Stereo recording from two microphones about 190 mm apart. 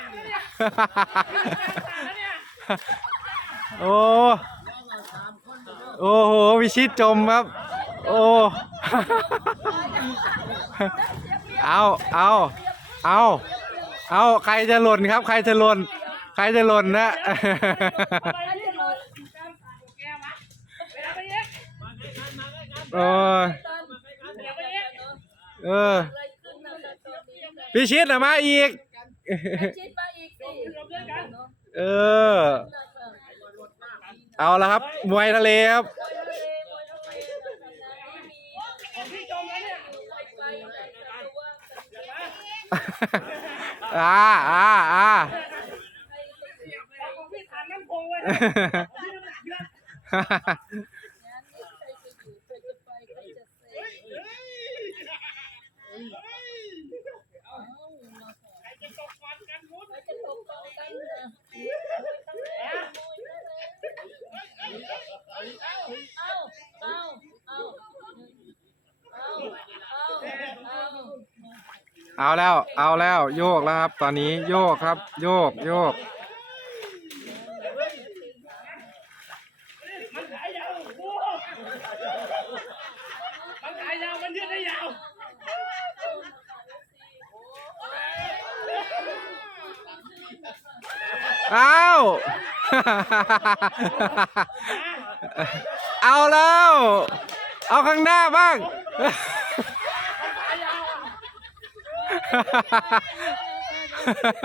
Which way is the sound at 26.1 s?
60° right (ahead or behind).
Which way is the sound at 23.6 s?
60° right (ahead or behind).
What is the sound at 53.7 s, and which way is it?
Snicker, 10° left (ahead or behind).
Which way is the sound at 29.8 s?
60° right (ahead or behind).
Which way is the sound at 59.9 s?
60° right (ahead or behind).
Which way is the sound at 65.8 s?
10° left (ahead or behind).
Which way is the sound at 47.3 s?
5° left (ahead or behind).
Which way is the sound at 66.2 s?
60° right (ahead or behind).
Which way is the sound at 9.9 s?
60° right (ahead or behind).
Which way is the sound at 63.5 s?
10° left (ahead or behind).